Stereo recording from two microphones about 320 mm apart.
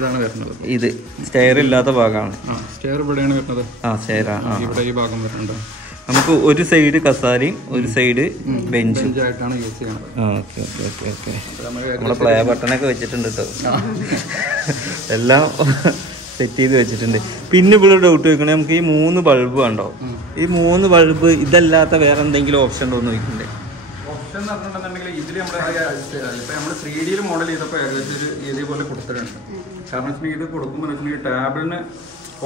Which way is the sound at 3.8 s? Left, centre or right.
Centre.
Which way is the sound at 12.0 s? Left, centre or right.
Centre.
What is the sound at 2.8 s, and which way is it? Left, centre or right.
Speech, right.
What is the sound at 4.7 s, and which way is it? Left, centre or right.
Speech, right.